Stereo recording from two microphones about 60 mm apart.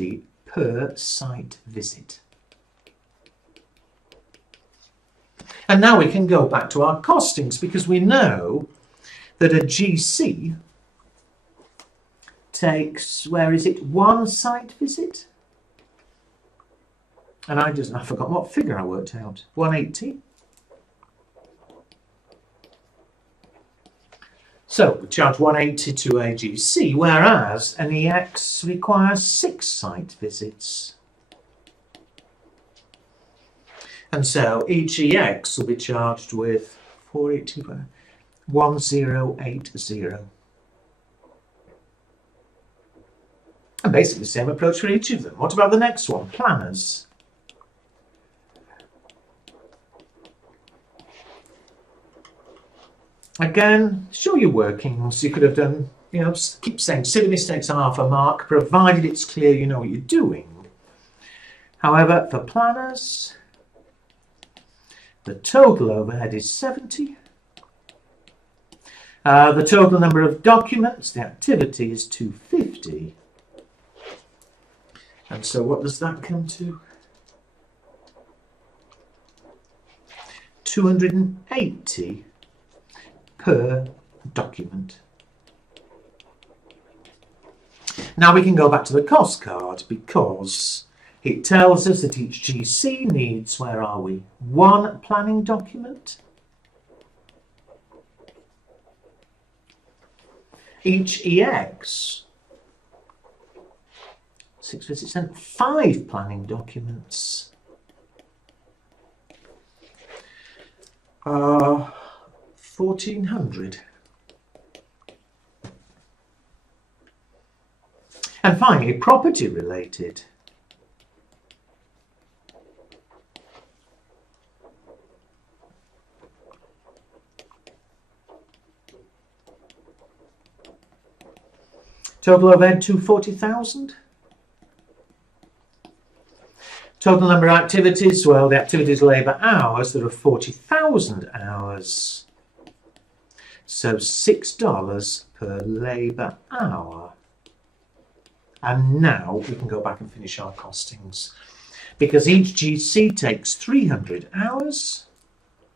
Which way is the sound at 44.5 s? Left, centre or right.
Centre.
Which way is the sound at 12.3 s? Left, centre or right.
Left.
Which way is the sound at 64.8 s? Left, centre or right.
Centre.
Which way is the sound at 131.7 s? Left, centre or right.
Left.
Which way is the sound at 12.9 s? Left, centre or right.
Left.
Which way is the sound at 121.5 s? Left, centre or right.
Centre.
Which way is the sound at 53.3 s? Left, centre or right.
Centre.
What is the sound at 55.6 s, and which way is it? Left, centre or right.
Speech, centre.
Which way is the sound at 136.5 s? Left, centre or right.
Centre.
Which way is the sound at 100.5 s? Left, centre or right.
Left.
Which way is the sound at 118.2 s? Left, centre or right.
Centre.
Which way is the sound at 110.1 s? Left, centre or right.
Centre.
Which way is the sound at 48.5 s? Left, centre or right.
Centre.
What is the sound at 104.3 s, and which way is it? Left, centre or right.
Speech, left.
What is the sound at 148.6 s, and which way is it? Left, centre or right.
Speech, centre.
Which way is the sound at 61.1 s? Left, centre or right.
Left.